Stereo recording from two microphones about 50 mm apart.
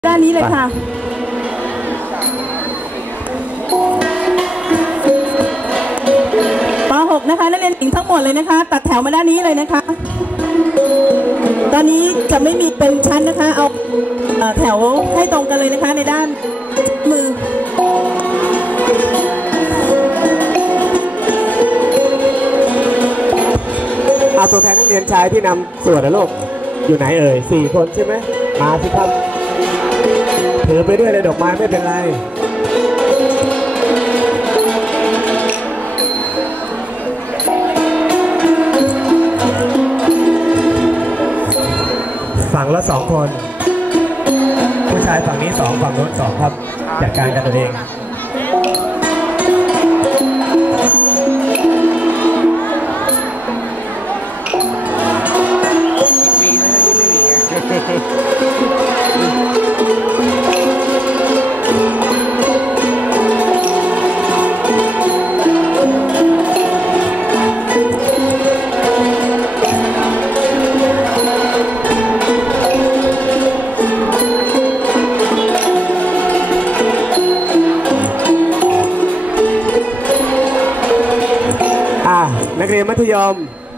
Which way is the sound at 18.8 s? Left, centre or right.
Left.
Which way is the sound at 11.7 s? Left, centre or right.
Right.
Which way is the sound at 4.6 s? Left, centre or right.
Right.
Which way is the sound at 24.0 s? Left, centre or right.
Right.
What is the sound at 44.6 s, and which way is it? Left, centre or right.
Speech, right.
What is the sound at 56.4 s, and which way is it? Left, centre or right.
Hum, left.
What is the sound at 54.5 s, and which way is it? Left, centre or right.
Music, right.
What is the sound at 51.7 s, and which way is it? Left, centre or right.
Music, right.